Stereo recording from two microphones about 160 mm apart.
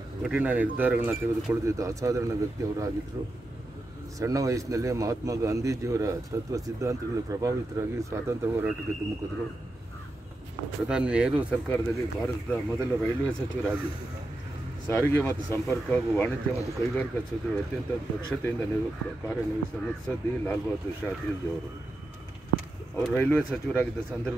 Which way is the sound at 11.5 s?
10° left (ahead or behind).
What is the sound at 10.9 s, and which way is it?
Speech, 5° right (ahead or behind).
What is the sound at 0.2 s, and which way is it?
Speech, 10° right (ahead or behind).